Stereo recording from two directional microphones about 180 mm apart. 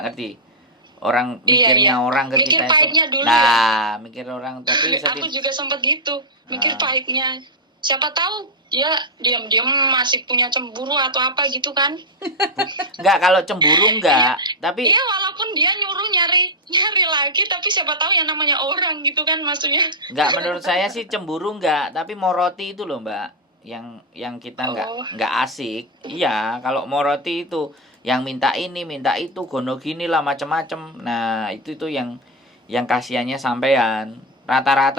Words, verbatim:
ngerti? Orang mikirnya iya, iya. orang ke mikir kita pahitnya itu. Dulu nah, ya. Mikir orang tapi aku juga sempat gitu, mikir nah. pahitnya. Siapa tahu dia diam-diam masih punya cemburu atau apa gitu kan? Enggak, kalau cemburu enggak, tapi iya walaupun dia nyuruh nyari nyari lagi, tapi siapa tahu yang namanya orang gitu kan maksudnya. Enggak, menurut saya sih cemburu enggak, tapi moroti itu loh Mbak, yang yang kita enggak oh. enggak asik. Iya, kalau moroti itu yang minta ini, minta itu, gono gini lah macam-macam. Nah, itu itu yang yang kasihannya sampean. Rata-rata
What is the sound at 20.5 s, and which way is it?
Speech, centre (ahead or behind).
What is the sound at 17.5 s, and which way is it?
A woman's voice, 25° right (ahead or behind).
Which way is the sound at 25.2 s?
Centre (ahead or behind).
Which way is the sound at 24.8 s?
25° right (ahead or behind).